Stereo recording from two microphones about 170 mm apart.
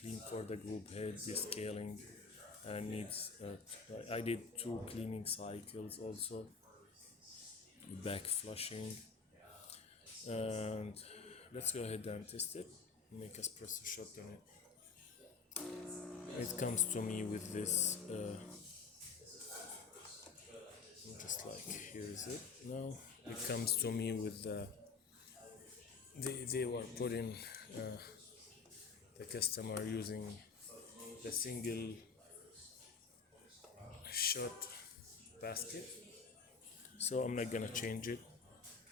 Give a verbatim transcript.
clean for the group head, descaling, and needs uh, I did two cleaning cycles also, back flushing, and let's go ahead and test it. Make espresso shot on it. It comes to me with this uh, just like, here is it now. It comes to me with the they, they were putting uh, the customer using the single shot basket, so I'm not gonna change it.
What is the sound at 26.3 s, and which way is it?
Speech, 70° left (ahead or behind).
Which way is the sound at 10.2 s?
40° left (ahead or behind).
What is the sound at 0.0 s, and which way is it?
Speech, 40° left (ahead or behind).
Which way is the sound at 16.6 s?
45° left (ahead or behind).